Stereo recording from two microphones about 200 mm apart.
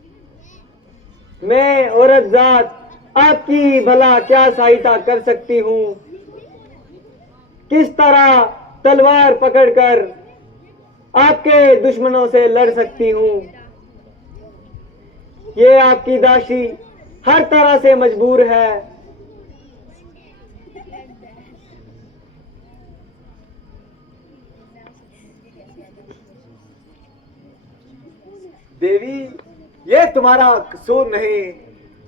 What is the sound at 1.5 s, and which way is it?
A man's voice, 35° left (ahead or behind).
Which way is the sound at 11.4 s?
35° left (ahead or behind).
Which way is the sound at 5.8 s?
40° left (ahead or behind).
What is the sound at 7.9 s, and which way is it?
A man's voice, 35° left (ahead or behind).